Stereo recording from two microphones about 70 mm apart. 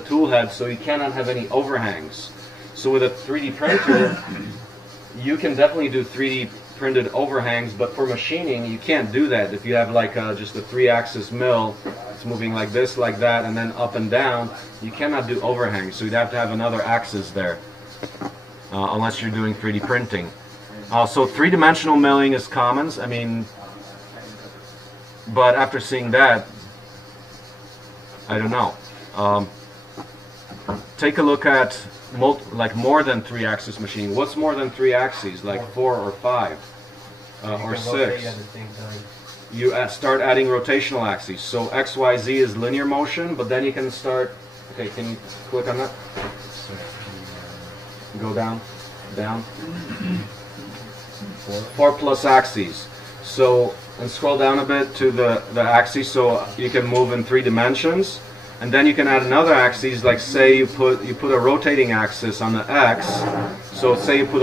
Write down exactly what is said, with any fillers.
tool head, so you cannot have any overhangs. So with a three D printer, you can definitely do three D printed overhangs, but for machining, you can't do that. If you have like a, just a three-axis mill, it's moving like this, like that, and then up and down, you cannot do overhangs, so you'd have to have another axis there, uh, unless you're doing three D printing. Uh, so three-dimensional milling is common, I mean, but after seeing that, I don't know. Um, take a look at multi, like more than three axis machining. What's more than three axes? Like four or five uh, or six. You uh, start adding rotational axes. So X Y Z is linear motion, but then you can start. Okay, can you click on that? Go down, down. Four, four plus axes. So and scroll down a bit to the the axis, so you can move in three dimensions. And then you can add another axis, like say you put you put a rotating axis on the X. So say you put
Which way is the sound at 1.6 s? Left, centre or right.
Centre.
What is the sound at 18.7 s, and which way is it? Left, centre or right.
Speech, centre.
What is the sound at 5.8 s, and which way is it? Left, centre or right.
Speech, centre.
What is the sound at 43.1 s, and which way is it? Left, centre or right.
Speech, centre.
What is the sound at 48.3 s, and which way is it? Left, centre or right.
Speech, centre.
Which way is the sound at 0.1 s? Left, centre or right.
Centre.